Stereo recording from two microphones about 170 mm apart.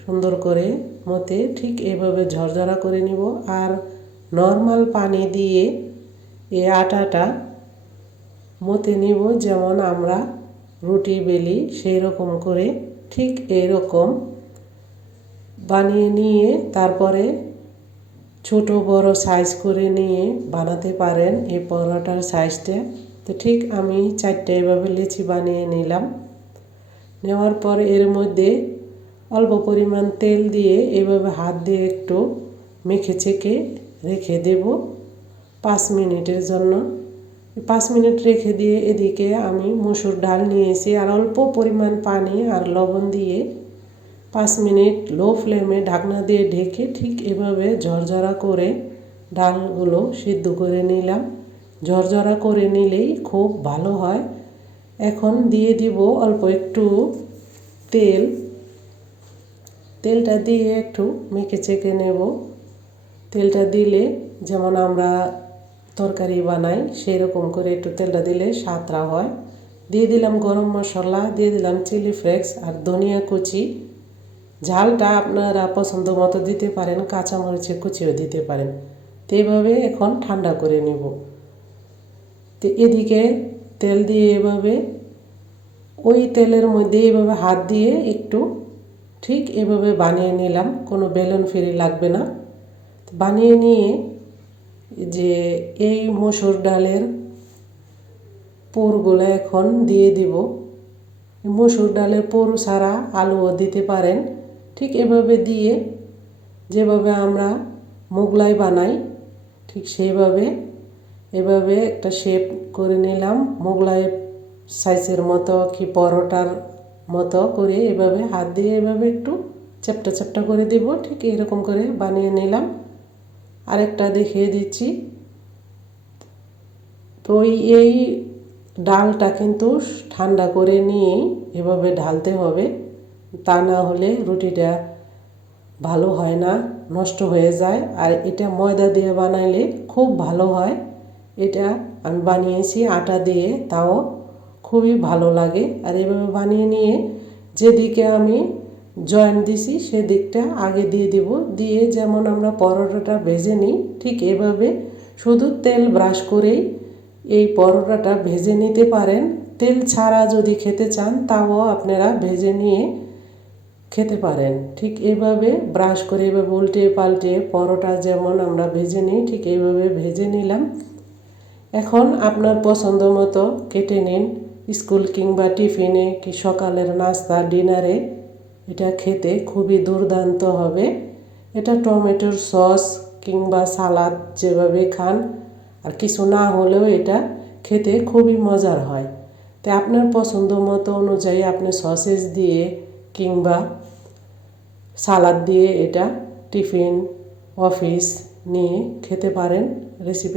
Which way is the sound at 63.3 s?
35° right (ahead or behind).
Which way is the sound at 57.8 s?
35° right (ahead or behind).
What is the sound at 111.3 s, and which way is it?
Speech, 30° right (ahead or behind).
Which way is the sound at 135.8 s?
30° right (ahead or behind).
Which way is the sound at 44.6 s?
35° right (ahead or behind).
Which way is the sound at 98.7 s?
25° right (ahead or behind).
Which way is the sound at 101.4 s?
25° right (ahead or behind).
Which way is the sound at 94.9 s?
30° right (ahead or behind).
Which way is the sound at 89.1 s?
30° right (ahead or behind).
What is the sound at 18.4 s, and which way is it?
Speech, 35° right (ahead or behind).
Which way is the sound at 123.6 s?
30° right (ahead or behind).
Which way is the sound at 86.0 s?
30° right (ahead or behind).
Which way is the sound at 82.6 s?
30° right (ahead or behind).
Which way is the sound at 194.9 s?
30° right (ahead or behind).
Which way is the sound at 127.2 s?
30° right (ahead or behind).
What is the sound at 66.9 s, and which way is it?
Speech, 30° right (ahead or behind).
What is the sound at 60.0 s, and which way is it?
Speech, 35° right (ahead or behind).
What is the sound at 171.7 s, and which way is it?
A woman's voice, 30° right (ahead or behind).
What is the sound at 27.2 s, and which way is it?
A woman's voice, 35° right (ahead or behind).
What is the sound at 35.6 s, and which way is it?
A woman's voice, 35° right (ahead or behind).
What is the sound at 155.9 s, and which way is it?
A woman's voice, 30° right (ahead or behind).